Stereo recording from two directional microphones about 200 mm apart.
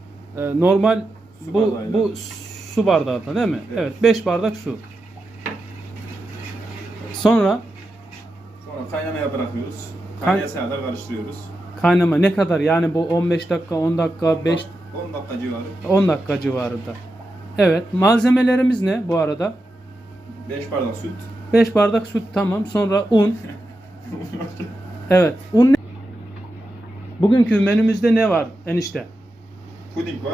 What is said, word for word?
Ee, normal su bu bardağıyla. Bu su bardağı değil mi? Evet. Evet. beş bardak su. Sonra Sonra kaynamaya bırakıyoruz. Kaynayasaya kadar karıştırıyoruz. Kaynama ne kadar? Yani bu on beş dakika, on dakika, beş on dakika civarı. on dakika civarında. Evet. Malzemelerimiz ne bu arada? beş bardak süt. beş bardak süt, tamam. Sonra un. Evet. Un ne? Bugünkü menümüzde ne var enişte? Puding var.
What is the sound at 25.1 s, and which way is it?
Speech, 10° left (ahead or behind).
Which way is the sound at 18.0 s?
5° left (ahead or behind).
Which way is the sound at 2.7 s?
Centre (ahead or behind).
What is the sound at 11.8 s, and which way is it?
Speech, 5° left (ahead or behind).